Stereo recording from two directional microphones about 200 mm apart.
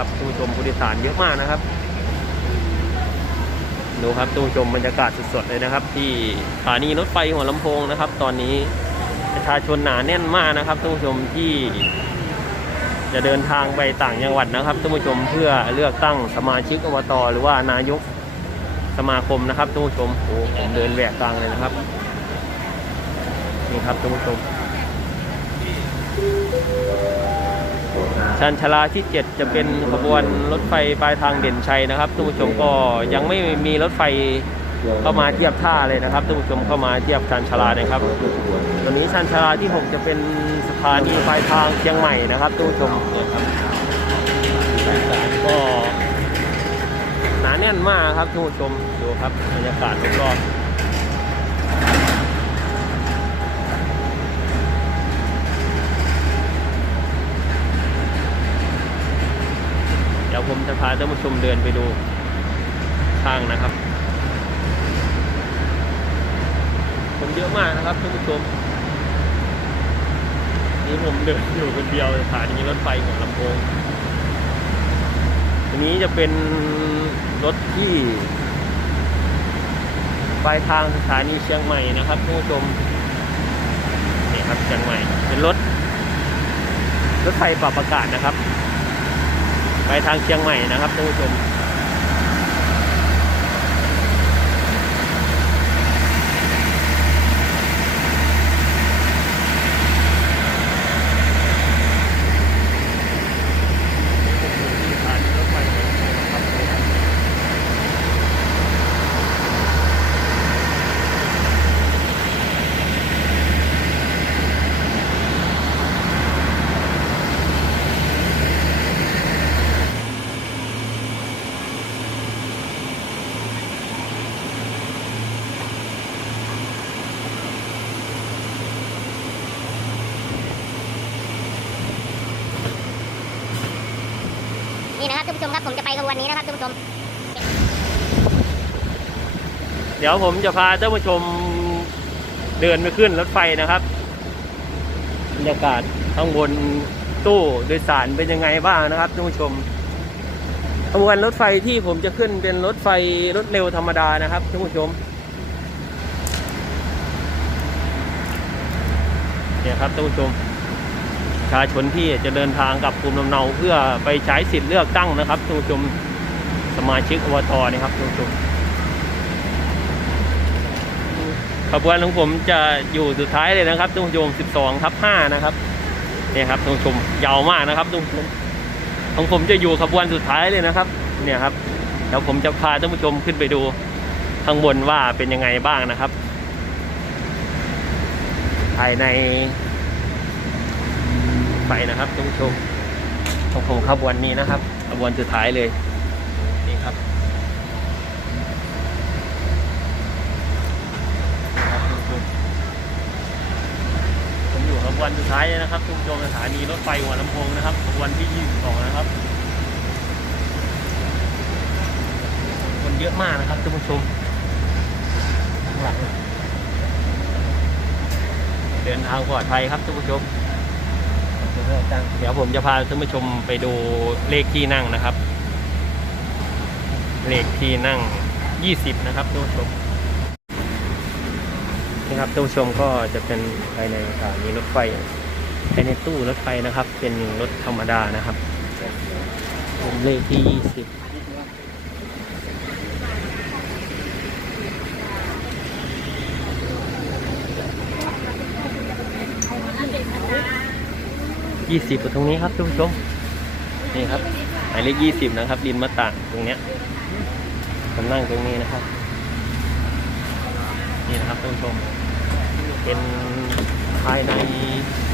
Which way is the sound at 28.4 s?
5° left (ahead or behind).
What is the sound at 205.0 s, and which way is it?
Speech, 5° left (ahead or behind).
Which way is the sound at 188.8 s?
15° left (ahead or behind).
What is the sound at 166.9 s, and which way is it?
Speech, centre (ahead or behind).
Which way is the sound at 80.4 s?
15° left (ahead or behind).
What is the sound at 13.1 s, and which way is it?
Speech, 10° left (ahead or behind).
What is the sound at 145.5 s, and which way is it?
Speech, centre (ahead or behind).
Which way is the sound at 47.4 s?
20° left (ahead or behind).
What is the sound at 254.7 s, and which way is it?
Speech, centre (ahead or behind).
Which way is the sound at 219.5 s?
5° left (ahead or behind).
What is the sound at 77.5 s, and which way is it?
Speech, 15° left (ahead or behind).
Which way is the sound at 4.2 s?
15° left (ahead or behind).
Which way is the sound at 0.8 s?
10° left (ahead or behind).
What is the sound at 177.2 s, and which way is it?
Speech, centre (ahead or behind).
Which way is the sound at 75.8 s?
10° left (ahead or behind).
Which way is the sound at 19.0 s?
5° left (ahead or behind).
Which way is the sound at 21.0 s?
15° left (ahead or behind).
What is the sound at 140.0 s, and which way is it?
Speech, 5° left (ahead or behind).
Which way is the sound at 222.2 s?
5° left (ahead or behind).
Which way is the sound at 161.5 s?
Centre (ahead or behind).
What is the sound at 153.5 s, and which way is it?
Speech, 10° left (ahead or behind).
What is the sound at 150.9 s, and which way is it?
Speech, 15° left (ahead or behind).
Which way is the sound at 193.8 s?
15° left (ahead or behind).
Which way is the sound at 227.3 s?
5° right (ahead or behind).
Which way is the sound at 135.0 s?
5° left (ahead or behind).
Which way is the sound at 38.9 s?
15° left (ahead or behind).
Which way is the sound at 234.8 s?
15° left (ahead or behind).